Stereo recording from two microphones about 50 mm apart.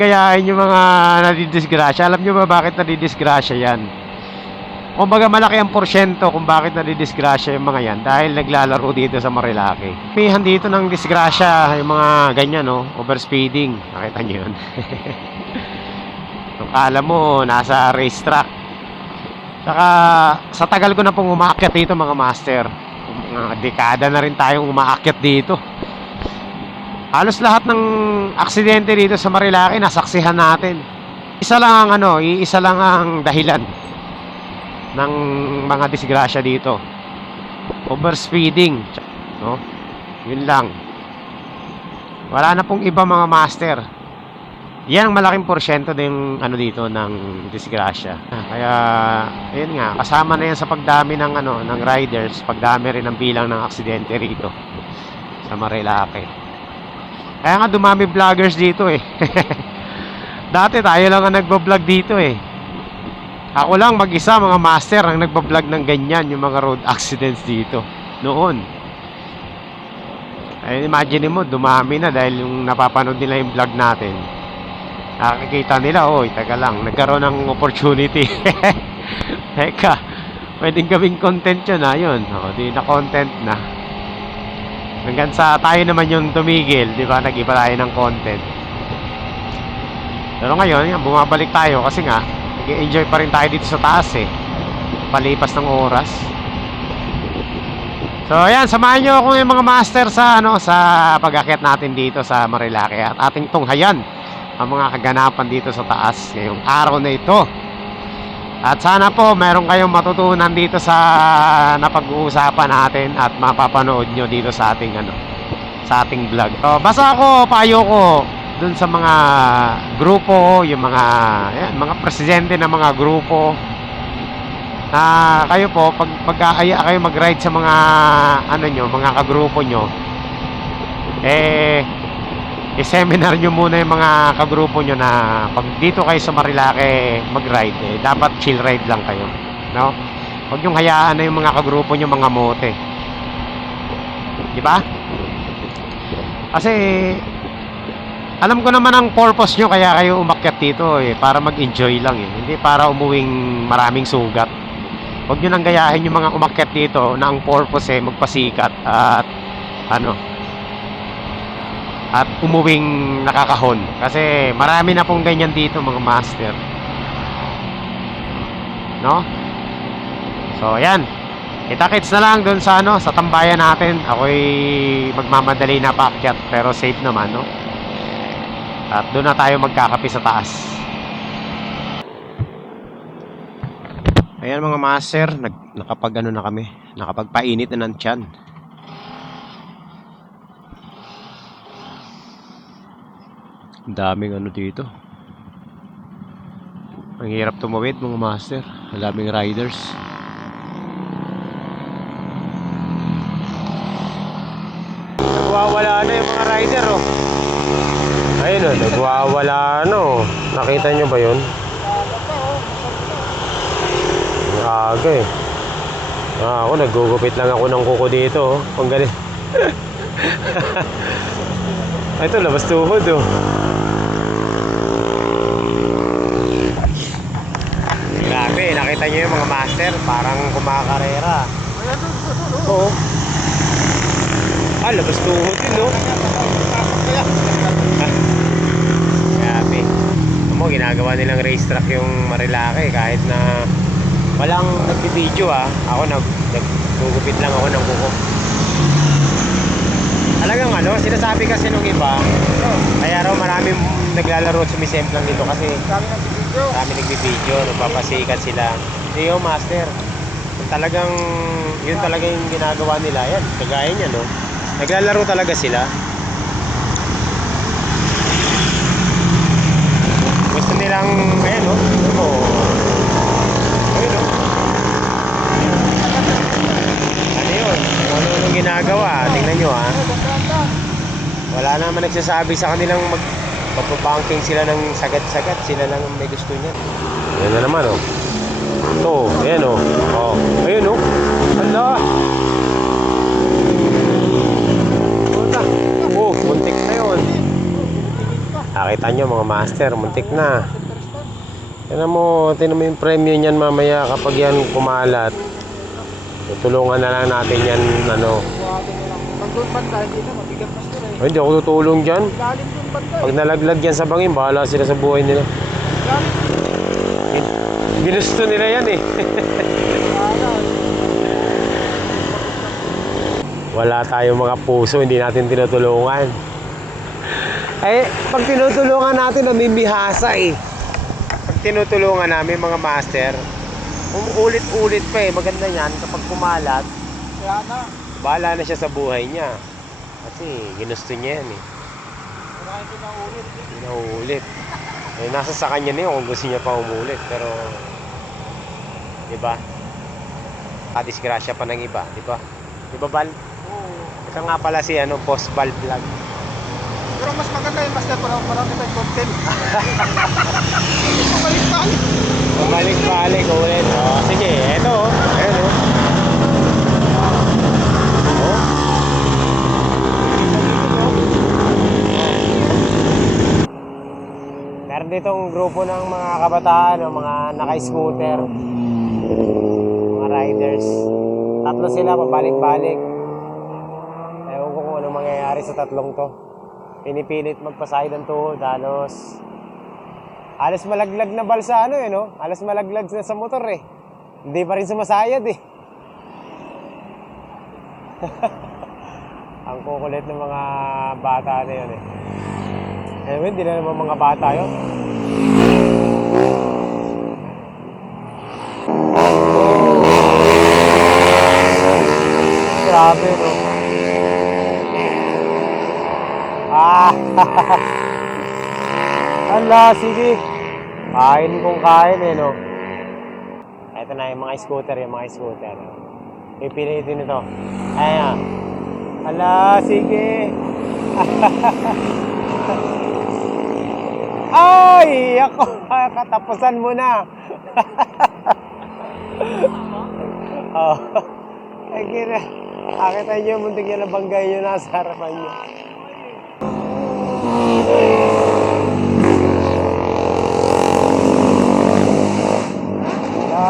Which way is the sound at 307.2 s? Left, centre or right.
Centre.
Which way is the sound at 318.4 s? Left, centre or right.
Right.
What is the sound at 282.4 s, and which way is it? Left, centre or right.
Speech, centre.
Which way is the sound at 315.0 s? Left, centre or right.
Left.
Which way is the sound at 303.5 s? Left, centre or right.
Right.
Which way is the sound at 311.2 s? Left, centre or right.
Right.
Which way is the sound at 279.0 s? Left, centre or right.
Centre.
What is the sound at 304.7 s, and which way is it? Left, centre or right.
Speech, right.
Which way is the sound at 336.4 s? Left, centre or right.
Centre.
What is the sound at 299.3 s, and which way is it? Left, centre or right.
Speech, right.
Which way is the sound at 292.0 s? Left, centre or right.
Left.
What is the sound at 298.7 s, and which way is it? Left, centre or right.
Speech, right.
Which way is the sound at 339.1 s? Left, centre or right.
Centre.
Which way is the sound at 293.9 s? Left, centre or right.
Left.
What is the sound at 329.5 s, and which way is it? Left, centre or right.
Speech, right.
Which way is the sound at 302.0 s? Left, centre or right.
Right.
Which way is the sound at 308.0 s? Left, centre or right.
Right.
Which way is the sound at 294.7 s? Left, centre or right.
Centre.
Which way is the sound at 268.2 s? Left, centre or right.
Left.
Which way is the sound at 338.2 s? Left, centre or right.
Right.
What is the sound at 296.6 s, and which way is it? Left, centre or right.
Vehicle, right.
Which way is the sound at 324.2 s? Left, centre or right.
Right.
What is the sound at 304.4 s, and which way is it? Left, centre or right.
Speech, right.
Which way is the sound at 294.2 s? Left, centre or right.
Left.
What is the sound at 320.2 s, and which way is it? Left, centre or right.
Vehicle, centre.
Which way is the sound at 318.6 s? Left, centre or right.
Right.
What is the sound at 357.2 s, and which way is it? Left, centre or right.
Speech, centre.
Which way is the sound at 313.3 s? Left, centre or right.
Right.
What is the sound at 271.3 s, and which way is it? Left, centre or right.
Vehicle, centre.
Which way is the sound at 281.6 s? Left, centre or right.
Right.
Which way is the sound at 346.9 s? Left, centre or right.
Right.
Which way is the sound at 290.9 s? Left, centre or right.
Centre.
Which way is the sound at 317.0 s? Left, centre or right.
Left.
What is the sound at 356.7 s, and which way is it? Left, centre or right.
Vehicle, centre.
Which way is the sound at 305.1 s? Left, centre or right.
Right.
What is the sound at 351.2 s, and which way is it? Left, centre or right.
Speech, right.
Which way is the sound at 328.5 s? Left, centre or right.
Centre.